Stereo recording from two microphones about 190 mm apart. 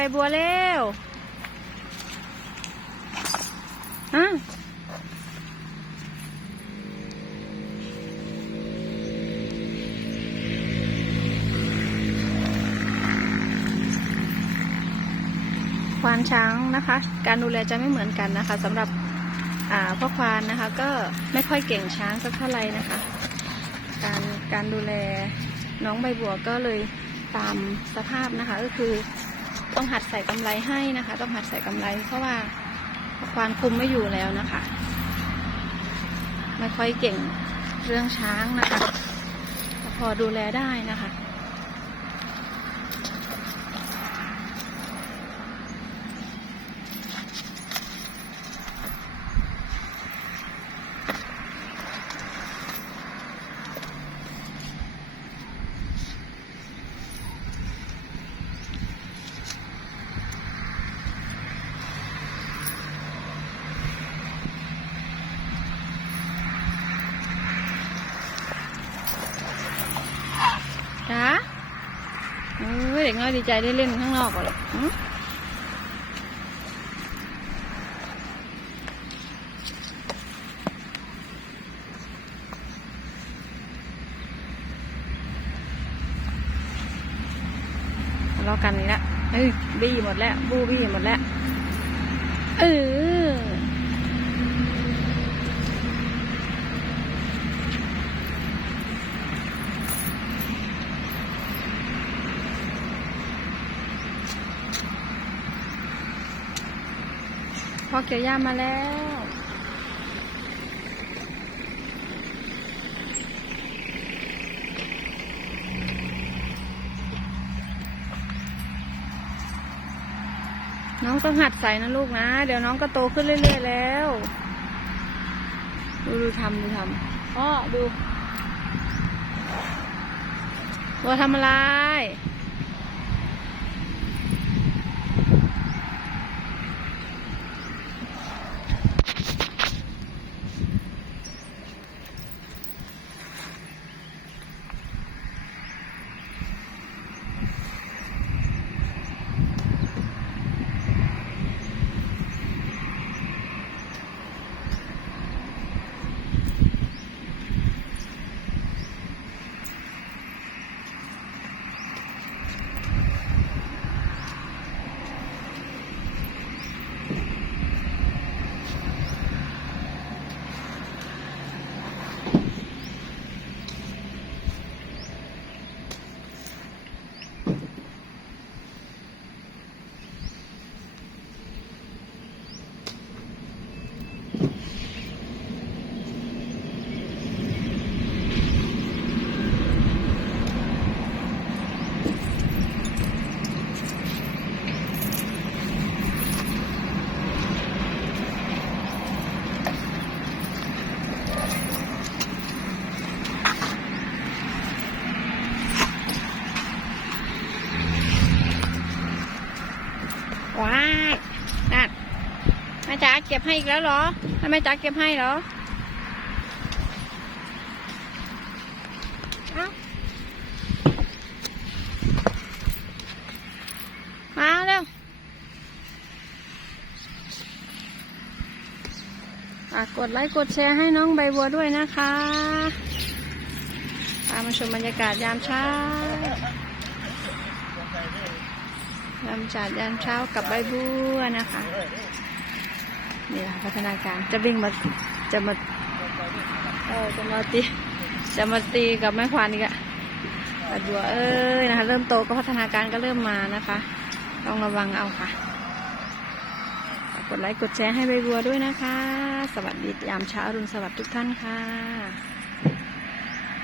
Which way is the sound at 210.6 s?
5° left (ahead or behind).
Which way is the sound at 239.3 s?
Centre (ahead or behind).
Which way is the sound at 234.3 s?
Centre (ahead or behind).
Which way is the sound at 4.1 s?
10° right (ahead or behind).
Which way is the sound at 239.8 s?
Centre (ahead or behind).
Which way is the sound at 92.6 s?
10° right (ahead or behind).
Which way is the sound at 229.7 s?
20° right (ahead or behind).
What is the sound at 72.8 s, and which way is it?
Speech, 5° right (ahead or behind).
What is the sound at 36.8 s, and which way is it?
Speech, centre (ahead or behind).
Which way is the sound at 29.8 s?
Centre (ahead or behind).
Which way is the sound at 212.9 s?
Centre (ahead or behind).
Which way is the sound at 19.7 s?
10° right (ahead or behind).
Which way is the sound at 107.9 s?
10° right (ahead or behind).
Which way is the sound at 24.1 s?
10° right (ahead or behind).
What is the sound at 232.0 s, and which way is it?
Bird, centre (ahead or behind).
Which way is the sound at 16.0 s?
15° right (ahead or behind).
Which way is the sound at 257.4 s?
10° right (ahead or behind).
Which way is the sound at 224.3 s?
Centre (ahead or behind).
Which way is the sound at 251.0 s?
10° right (ahead or behind).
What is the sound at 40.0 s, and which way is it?
Speech, 5° left (ahead or behind).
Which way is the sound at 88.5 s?
10° right (ahead or behind).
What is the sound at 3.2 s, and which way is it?
Vehicle, 5° left (ahead or behind).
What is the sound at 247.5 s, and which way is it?
Speech, centre (ahead or behind).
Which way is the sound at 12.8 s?
10° right (ahead or behind).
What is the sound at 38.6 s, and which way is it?
Speech, centre (ahead or behind).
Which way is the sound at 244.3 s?
10° right (ahead or behind).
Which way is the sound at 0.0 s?
10° right (ahead or behind).